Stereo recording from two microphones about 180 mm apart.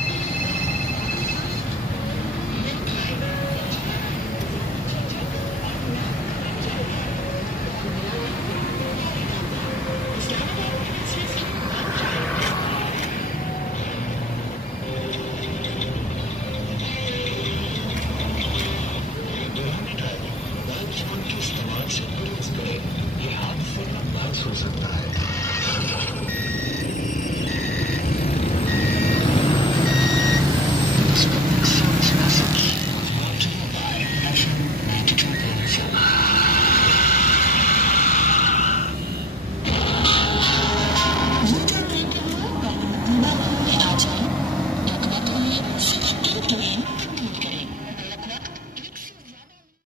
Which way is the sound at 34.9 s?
50° left (ahead or behind).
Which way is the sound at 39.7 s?
30° left (ahead or behind).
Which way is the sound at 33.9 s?
50° left (ahead or behind).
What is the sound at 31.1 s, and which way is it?
Vehicle, 25° right (ahead or behind).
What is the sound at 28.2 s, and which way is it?
Vehicle, 35° left (ahead or behind).